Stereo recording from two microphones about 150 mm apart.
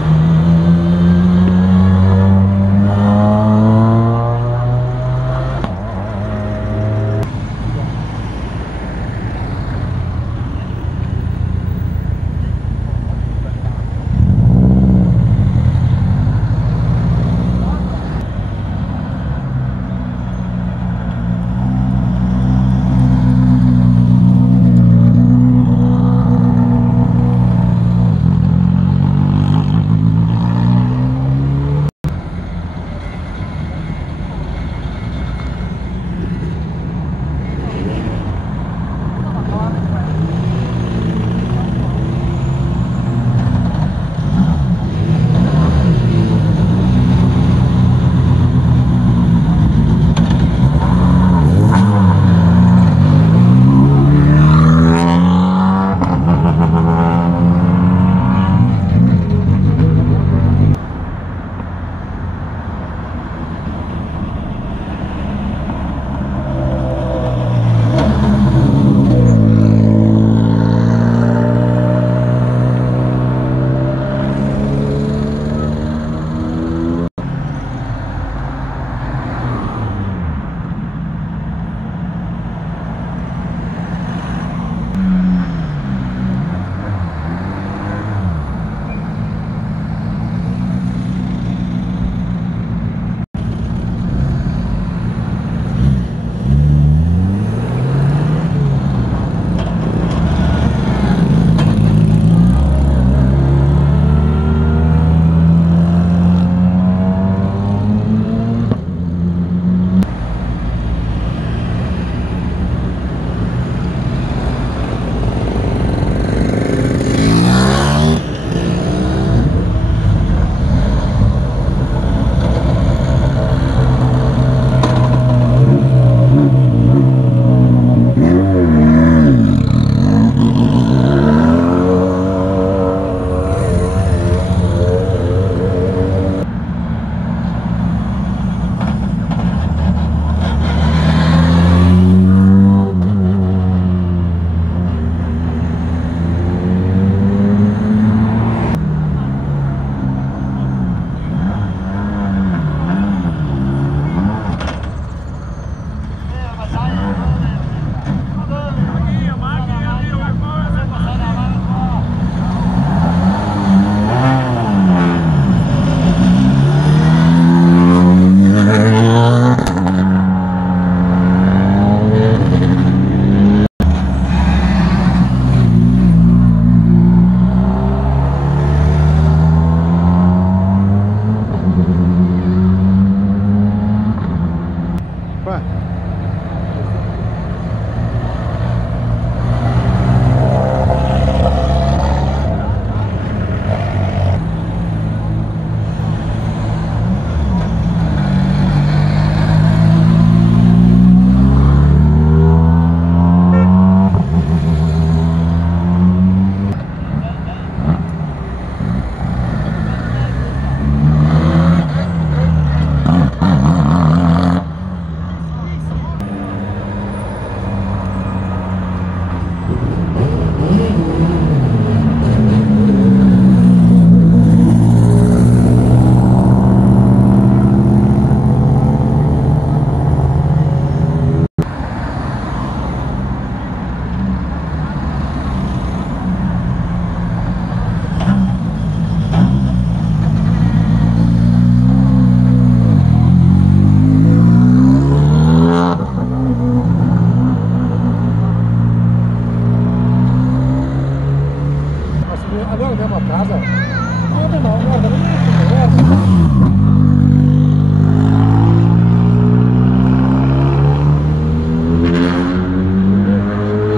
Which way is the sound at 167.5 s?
20° left (ahead or behind).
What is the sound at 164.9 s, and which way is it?
Vehicle, 10° left (ahead or behind).